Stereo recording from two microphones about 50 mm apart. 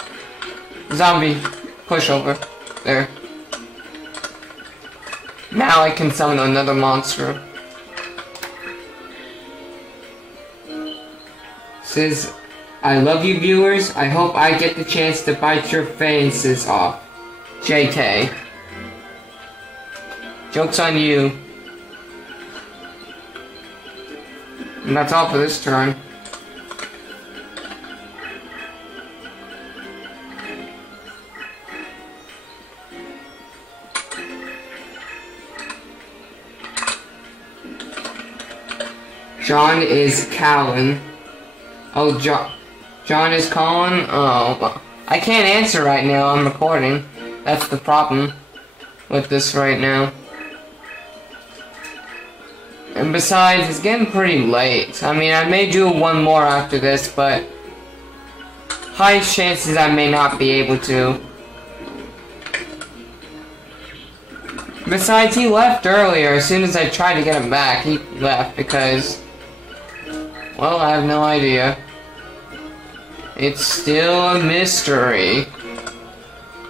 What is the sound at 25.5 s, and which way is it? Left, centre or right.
Speech, left.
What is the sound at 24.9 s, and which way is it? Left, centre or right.
Speech, left.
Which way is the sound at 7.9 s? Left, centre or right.
Left.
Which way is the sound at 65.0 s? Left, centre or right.
Centre.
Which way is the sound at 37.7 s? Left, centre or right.
Left.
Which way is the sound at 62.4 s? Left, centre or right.
Left.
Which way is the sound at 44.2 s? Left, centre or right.
Centre.